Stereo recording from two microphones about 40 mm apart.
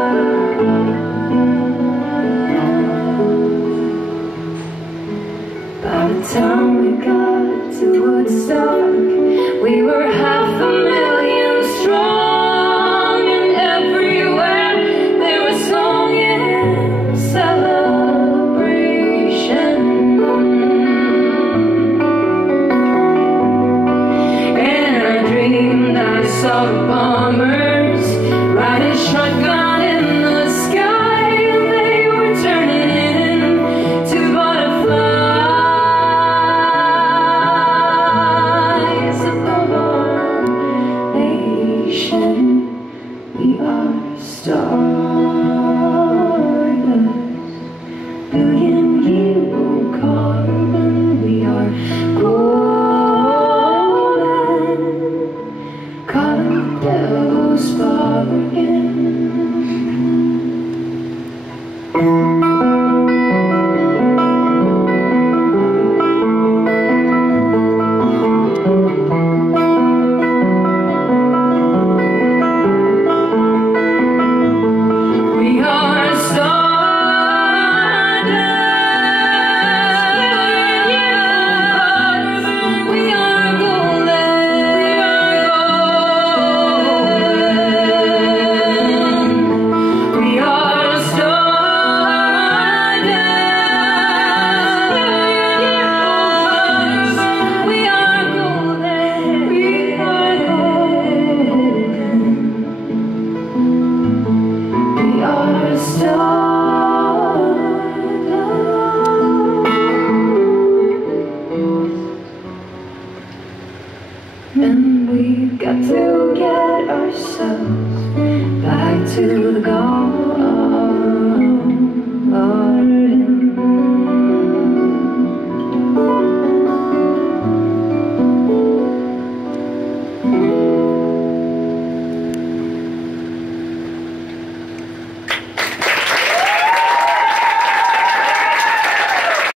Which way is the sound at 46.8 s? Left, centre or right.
Centre.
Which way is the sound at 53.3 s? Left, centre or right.
Centre.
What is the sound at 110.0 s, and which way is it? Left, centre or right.
Music, centre.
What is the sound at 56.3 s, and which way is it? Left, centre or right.
Music, centre.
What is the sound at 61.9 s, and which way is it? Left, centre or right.
Music, centre.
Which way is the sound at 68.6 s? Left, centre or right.
Centre.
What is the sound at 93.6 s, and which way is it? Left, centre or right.
Music, right.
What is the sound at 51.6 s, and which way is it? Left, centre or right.
Music, right.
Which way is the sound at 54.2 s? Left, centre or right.
Centre.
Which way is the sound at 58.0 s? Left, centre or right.
Centre.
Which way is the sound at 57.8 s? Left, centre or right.
Right.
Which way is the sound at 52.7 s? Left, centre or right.
Centre.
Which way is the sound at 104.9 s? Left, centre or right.
Centre.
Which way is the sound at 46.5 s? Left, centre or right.
Centre.